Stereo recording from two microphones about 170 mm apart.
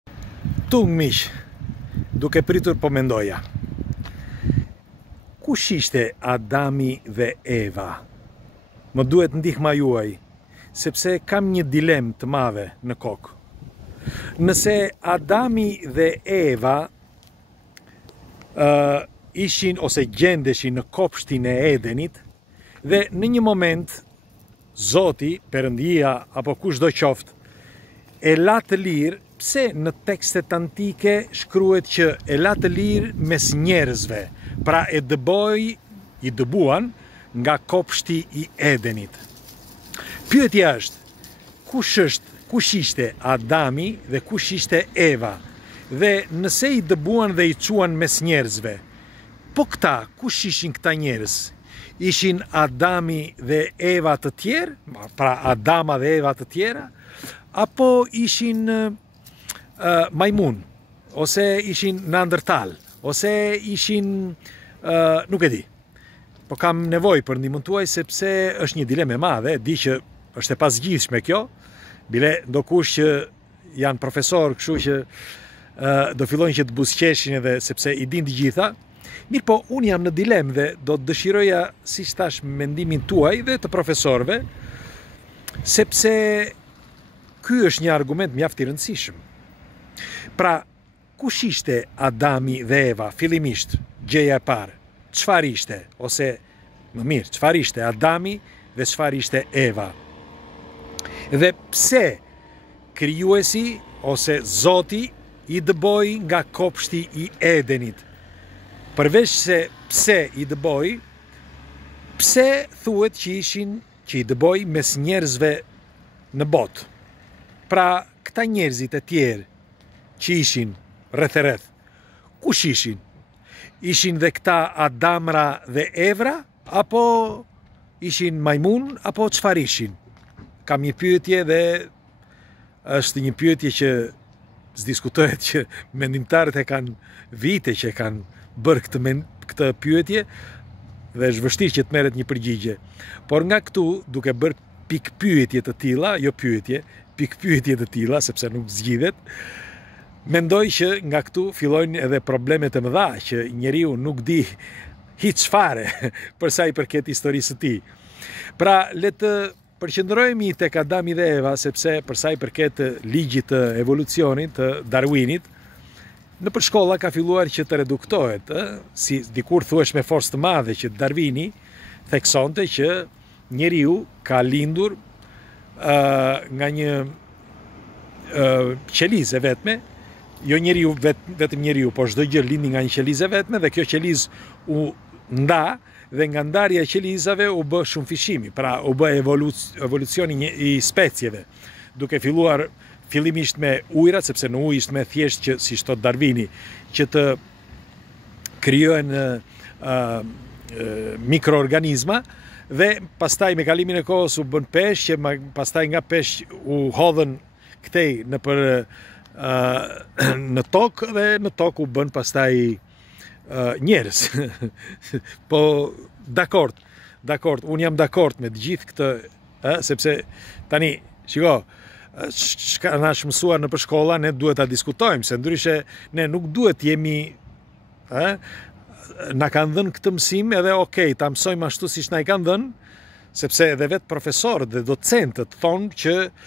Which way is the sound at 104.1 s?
10° right (ahead or behind).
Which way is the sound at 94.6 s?
10° right (ahead or behind).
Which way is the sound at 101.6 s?
10° right (ahead or behind).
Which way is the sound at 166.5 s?
15° right (ahead or behind).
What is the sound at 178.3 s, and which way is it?
Speech, 10° right (ahead or behind).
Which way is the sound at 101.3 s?
Centre (ahead or behind).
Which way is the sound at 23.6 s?
10° right (ahead or behind).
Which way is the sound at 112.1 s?
10° right (ahead or behind).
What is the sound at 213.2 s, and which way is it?
Speech, 10° right (ahead or behind).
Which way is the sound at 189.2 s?
10° right (ahead or behind).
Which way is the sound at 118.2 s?
10° right (ahead or behind).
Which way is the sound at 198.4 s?
10° right (ahead or behind).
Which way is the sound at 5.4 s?
15° right (ahead or behind).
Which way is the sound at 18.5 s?
10° right (ahead or behind).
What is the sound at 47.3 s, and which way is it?
Speech, 10° right (ahead or behind).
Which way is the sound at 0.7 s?
10° right (ahead or behind).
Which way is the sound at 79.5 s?
Centre (ahead or behind).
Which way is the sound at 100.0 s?
40° left (ahead or behind).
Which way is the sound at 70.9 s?
10° right (ahead or behind).